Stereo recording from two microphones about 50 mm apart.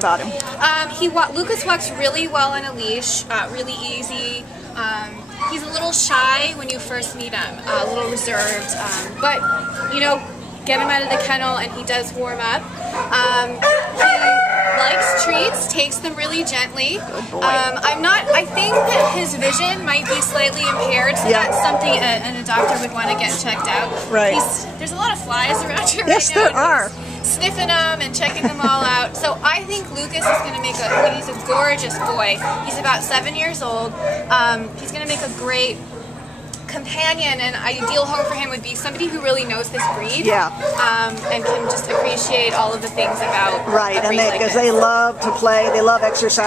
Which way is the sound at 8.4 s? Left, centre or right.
Left.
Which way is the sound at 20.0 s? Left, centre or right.
Centre.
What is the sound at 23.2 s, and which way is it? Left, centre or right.
A woman's voice, centre.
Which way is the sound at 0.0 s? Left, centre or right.
Left.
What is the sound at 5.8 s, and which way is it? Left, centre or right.
A woman's voice, centre.